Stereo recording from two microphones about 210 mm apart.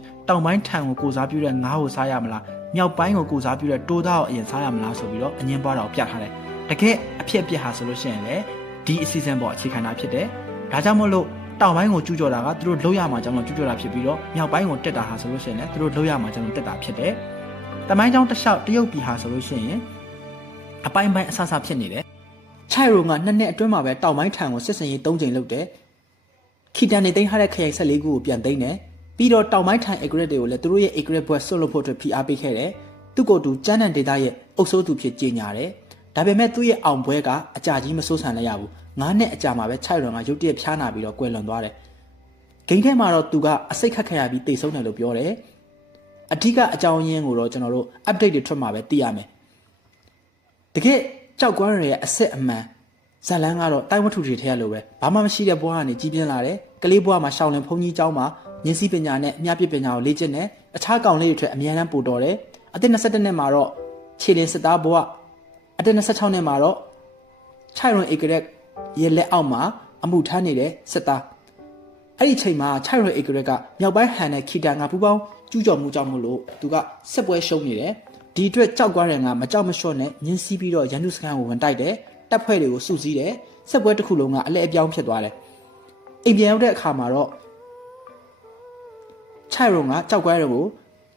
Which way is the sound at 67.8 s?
15° left (ahead or behind).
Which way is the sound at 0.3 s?
5° left (ahead or behind).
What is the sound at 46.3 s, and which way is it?
Speech, 15° left (ahead or behind).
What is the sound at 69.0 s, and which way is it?
Speech, 20° left (ahead or behind).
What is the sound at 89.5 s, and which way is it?
Speech, 20° left (ahead or behind).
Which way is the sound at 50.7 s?
20° left (ahead or behind).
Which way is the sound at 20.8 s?
10° left (ahead or behind).